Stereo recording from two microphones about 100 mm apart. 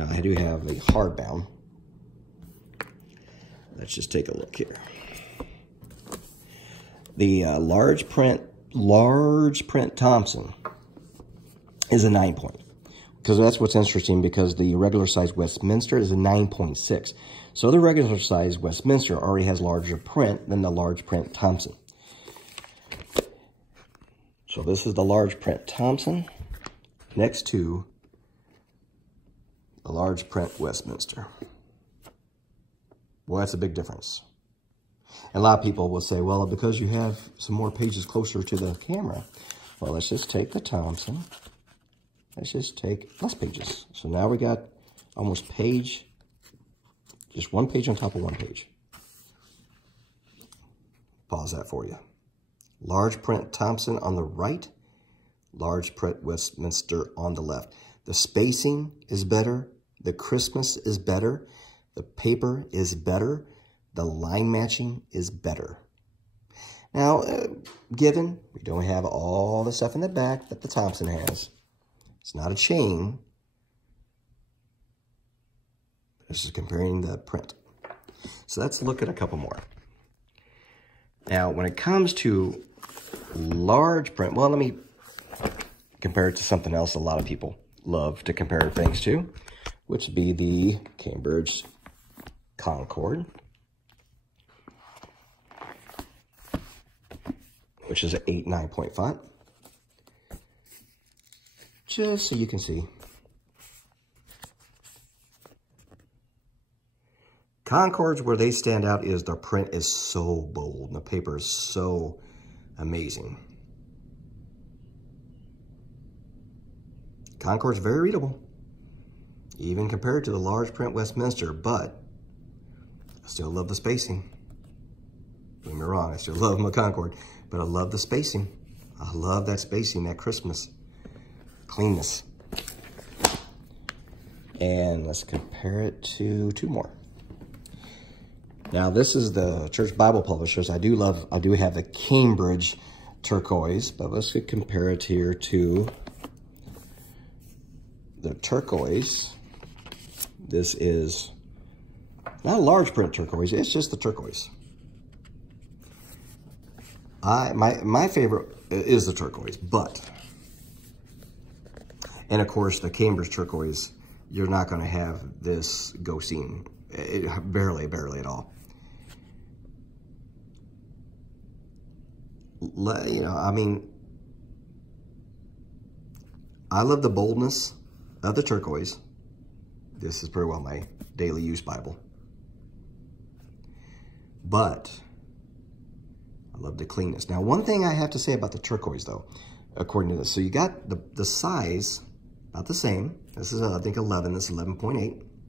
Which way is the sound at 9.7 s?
90° right.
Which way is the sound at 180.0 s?
35° right (ahead or behind).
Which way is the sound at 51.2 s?
35° right (ahead or behind).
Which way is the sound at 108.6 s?
30° right (ahead or behind).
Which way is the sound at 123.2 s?
35° right (ahead or behind).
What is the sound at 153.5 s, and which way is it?
Speech, 50° right (ahead or behind).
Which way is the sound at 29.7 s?
50° right (ahead or behind).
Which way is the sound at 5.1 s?
90° right.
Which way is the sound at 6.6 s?
90° right.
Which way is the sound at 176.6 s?
30° right (ahead or behind).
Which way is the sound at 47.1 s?
65° right (ahead or behind).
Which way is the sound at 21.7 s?
65° right (ahead or behind).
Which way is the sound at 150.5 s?
85° right.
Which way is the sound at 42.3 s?
55° right (ahead or behind).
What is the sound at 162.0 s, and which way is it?
Speech, 30° right (ahead or behind).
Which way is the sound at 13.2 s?
55° right (ahead or behind).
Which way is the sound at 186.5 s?
30° right (ahead or behind).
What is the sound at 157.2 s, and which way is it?
Speech, 35° right (ahead or behind).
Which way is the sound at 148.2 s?
40° right (ahead or behind).